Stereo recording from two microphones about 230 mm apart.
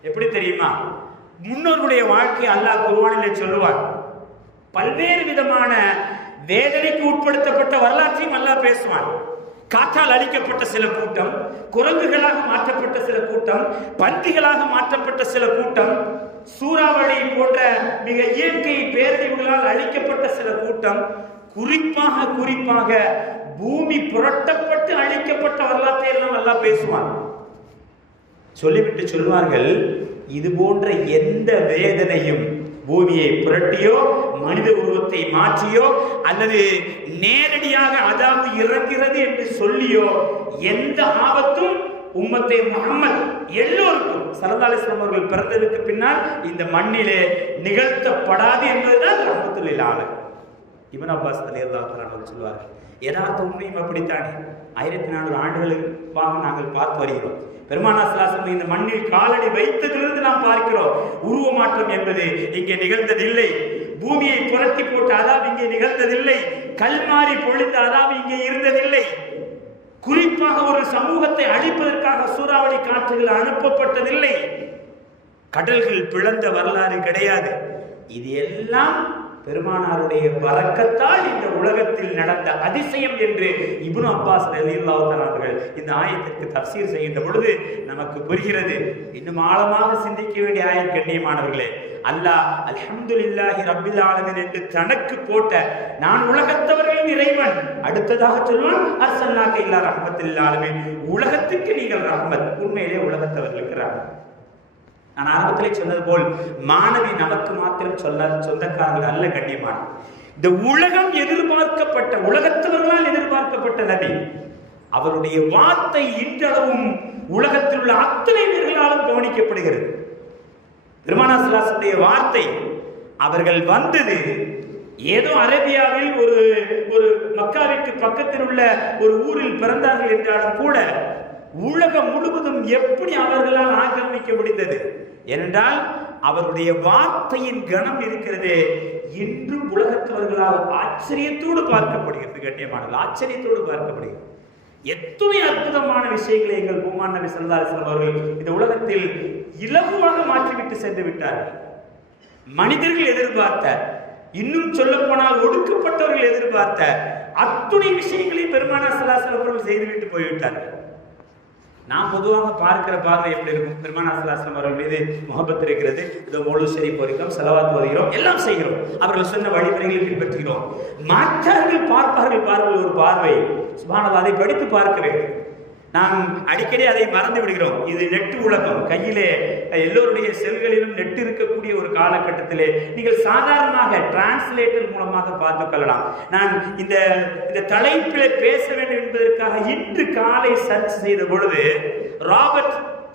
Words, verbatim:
எப்படி தெரியுமா? முன்னோருடைய வாழ்க்கை அல்லாஹ் குர்ஆனிலே சொல்லுவார். பல்வேறு விதமான வேதனைக்கு உட்படுத்தப்பட்ட வரலாற்றையும் அல்லாஹ் பேசுவான். காற்றால் அழிக்கப்பட்ட சில கூட்டம், குரங்குகளாக மாற்றப்பட்ட சில கூட்டம், பன்றிகளாக மாற்றப்பட்ட சில கூட்டம், சூறாவளி போன்ற மிக இயற்கை பேரழிவுகளால் அழிக்கப்பட்ட சில கூட்டம், குறிப்பாக குறிப்பாக பூமி புரட்டப்பட்டு அழிக்கப்பட்ட வரலாற்றை எல்லாம் அல்லாஹ் பேசுவான். சொல்லிவிட்டு சொல்வார்கள், இது போன்ற எந்த வேதனையும் பூமியை புரட்டியோ மனித உருவத்தை மாற்றியோ அல்லது நேரடியாக அதாவது இறக்கிறது என்று சொல்லியோ எந்த ஆபத்தும் உம்மத்தை முஹம்மத் எல்லோருக்கும் ஸல்லல்லாஹு அலைஹி வஸல்லம் அவர்கள் பிறந்ததற்கு பின்னால் இந்த மண்ணிலே நிகழ்த்தப்படாது என்பதுதான் ரஹ்மத்துல் லில் ஆலமீன். இப்னு அப்பாஸ் ரலியல்லாஹு அன்ஹு சொல்வார்கள், யதார்த்த உண்மையும் அப்படித்தானே. ஆயிரத்தி நானூறு ஆண்டுகளுக்காக நாங்கள் பார்த்து வருகிறோம். பெருமானார் ஸல்லல்லாஹு அலைஹி வஸல்லம் இந்த மண்ணில் காலடி வைத்ததிலிருந்து நாம் பார்க்கிறோம், உருவ மாற்றம் என்பது இங்கே நிகழ்ந்ததில்லை. பூமியை புரட்டி போட்டு அதாவது இங்கே நிகழ்ந்ததில்லை. கல்மாரி பொழிந்த அதாவது இங்கே இருந்ததில்லை. குறிப்பாக ஒரு சமூகத்தை அழிப்பதற்காக சூறாவளி காற்றுகள் அனுப்பப்பட்டதில்லை. கடல்கள் பிளந்த வரலாறு கிடையாது. இது எல்லாம் பெருமானாருடைய பரக்கத்தால் இந்த உலகத்தில் நடந்த அதிசயம் என்று இப்னு அப்பாஸ் ரலியல்லாஹு தஆலா அவர்கள் இந்த ஆயத்திற்கு தஃசீர் செய்கின்ற பொழுது நமக்கு புரிகிறது. இன்னும் ஆழமாக சிந்திக்க வேண்டிய ஆயத் கண்ணியமானவர்களே. அல்லாஹ் அல்ஹம்துலில்லாஹி ரப்பில் ஆலமீன் என்று தனக்கு போட்ட நான் உலகத்தவர்களின் இறைவன், அடுத்ததாக சொல்வான் அர்ஸல்னாக இல்லா ரஹ்மத்துல் லில் ஆலமீன், உலகத்துக்கு நீங்கள் ரஹ்மத். உண்மையிலே உலகத்தவர்களுக்கு ரஹ்மத். நான் ஆரம்பத்திலே சொன்னது போல் மாணவி நமக்கு மாத்திரம் சொல்ல சொந்தக்காரர்கள் அல்ல கண்ணியமான. இந்த உலகம் எதிர்பார்க்கப்பட்ட உலகத்தவர்களால் எதிர்பார்க்கப்பட்ட நபி, அவருடைய வார்த்தை இன்றளவும் உலகத்தில் உள்ள அத்தனை பேர்களாலும் கவனிக்கப்படுகிறது. பெருமானார் ஸல்லல்லாஹு அலைஹி வஸல்லம் வார்த்தை அவர்கள் வந்தது ஏதோ அரேபியாவில் ஒரு ஒரு மக்காவிற்கு பக்கத்தில் உள்ள ஒரு ஊரில் பிறந்தார்கள் என்றாலும் கூட உலகம் முழுவதும் எப்படி அவர்களால் ஆக்கிரமிக்க முடிந்தது? ஏனென்றால் அவருடைய வார்த்தையின் கணம் இருக்கிறது இன்றும் உலகத்தவர்களால் ஆச்சரியத்தோடு பார்க்கப்படுகிறது. கண்ணியமானது ஆச்சரியத்தோடு பார்க்கப்படுகிறது. எத்தனை அற்புதமான விஷயங்களை எங்கள் பூமான் நபி ஸல்லல்லாஹு அலைஹி வஸல்லம் அவர்கள் இந்த உலகத்தில் இலகுவாக மாற்றிவிட்டு சென்று விட்டார்கள். மனிதர்கள் எதிர்பார்த்த, இன்னும் சொல்ல போனால் ஒடுக்கப்பட்டவர்கள் எதிர்பார்த்த அத்துணை விஷயங்களை பெருமானார் ஸல்லல்லாஹு அலைஹி வஸல்லம் அவர்கள் செய்துவிட்டு போய்விட்டார்கள். நான் பொதுவாக பார்க்கிற பார்வை எப்படி இருக்கும்? பெருமானார் ஸல்லல்லாஹு அலைஹி வஸல்லம் அவர்கள் மீது முஹப்பத் இருக்கிறது, இதோ மௌலூத் ஷரீஃப் போகிறோம், ஸலவாத் ஓதுகிறோம், எல்லாம் செய்கிறோம், அவர்கள் சொன்ன வழிமுறைகளை பின்பற்றுகிறோம். மற்றவர்கள் பார்ப்பார்கள் பார்வை ஒரு பார்வை, சுப்ஹானல்லாஹ், அதை படித்து பார்க்க வேண்டும். நாம் அடிக்கடி அதை மறந்து விடுகிறோம். இது நெட்டு உலகம், கையிலே எல்லோருடைய செல்களிலும் நெட் இருக்கக்கூடிய ஒரு காலகட்டத்திலே நீங்கள் சாதாரணமாக டிரான்ஸ்லேட்டர் மூலமாக பார்த்து கொள்ளலாம். நான் இந்த இந்த தலைப்பில் பேச வேண்டும் என்பதற்காக இன்று காலை சர்ச் செய்த பொழுது ராபர்ட்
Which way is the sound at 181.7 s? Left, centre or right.
Right.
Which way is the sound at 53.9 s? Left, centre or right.
Right.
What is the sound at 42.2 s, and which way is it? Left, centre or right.
A man's voice, right.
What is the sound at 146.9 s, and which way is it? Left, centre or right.
A man's voice, right.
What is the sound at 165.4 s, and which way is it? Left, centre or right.
A man's voice, right.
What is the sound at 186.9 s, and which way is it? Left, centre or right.
A man's voice, right.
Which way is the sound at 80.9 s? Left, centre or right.
Right.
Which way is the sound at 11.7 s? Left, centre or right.
Right.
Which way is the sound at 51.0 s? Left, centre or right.
Right.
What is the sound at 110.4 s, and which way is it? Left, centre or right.
A man's voice, right.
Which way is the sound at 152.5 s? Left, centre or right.
Right.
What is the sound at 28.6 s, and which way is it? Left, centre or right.
A man's voice, right.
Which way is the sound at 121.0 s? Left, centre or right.
Right.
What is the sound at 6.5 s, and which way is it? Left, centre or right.
A man's voice, right.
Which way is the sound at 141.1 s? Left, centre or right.
Right.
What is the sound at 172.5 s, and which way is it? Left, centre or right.
A man's voice, right.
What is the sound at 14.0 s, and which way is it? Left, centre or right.
A man's voice, right.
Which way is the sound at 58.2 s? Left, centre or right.
Right.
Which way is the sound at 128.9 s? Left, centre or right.
Right.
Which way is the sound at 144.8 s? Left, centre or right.
Right.